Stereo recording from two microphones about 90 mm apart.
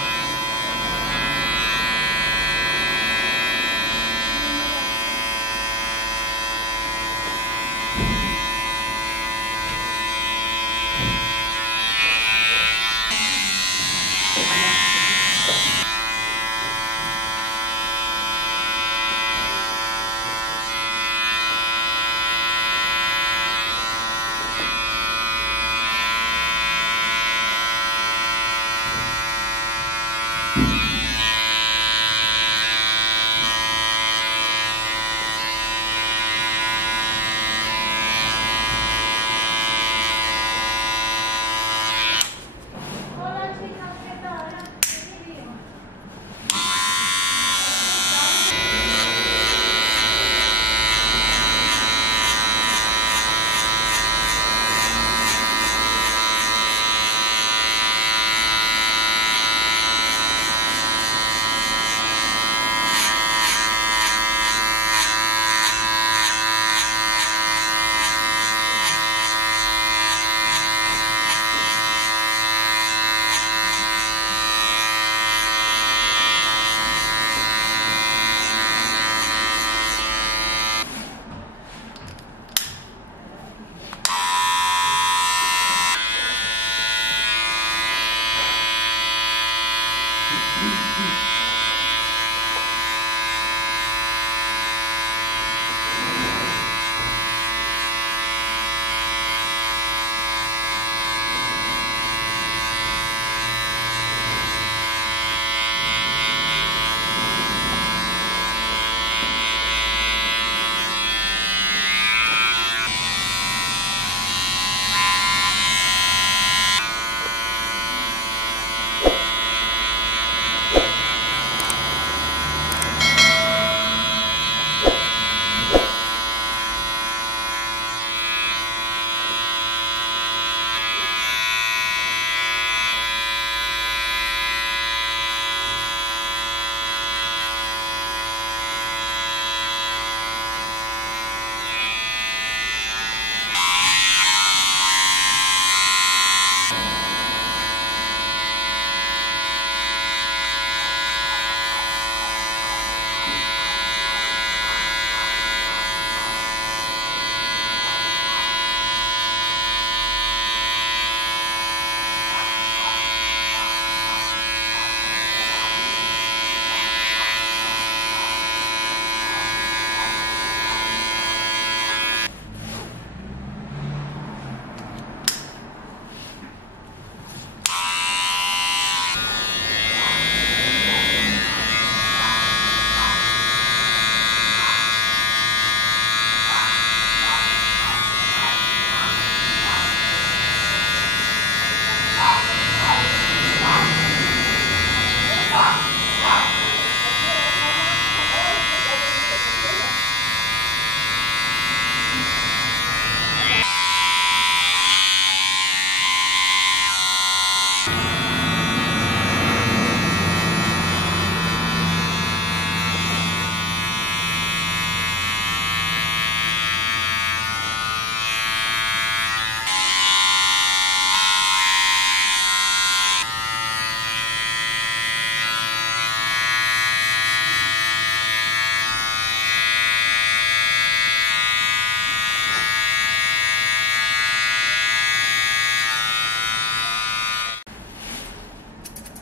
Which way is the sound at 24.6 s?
20° right (ahead or behind).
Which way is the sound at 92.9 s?
15° right (ahead or behind).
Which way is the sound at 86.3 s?
20° right (ahead or behind).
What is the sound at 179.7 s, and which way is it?
Electric shaver, 20° left (ahead or behind).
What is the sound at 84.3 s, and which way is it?
Electric shaver, 15° right (ahead or behind).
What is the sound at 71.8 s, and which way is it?
Electric shaver, 15° right (ahead or behind).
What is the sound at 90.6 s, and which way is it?
Electric shaver, 15° right (ahead or behind).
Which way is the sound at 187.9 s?
20° left (ahead or behind).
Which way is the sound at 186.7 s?
10° left (ahead or behind).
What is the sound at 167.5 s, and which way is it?
Electric shaver, 15° right (ahead or behind).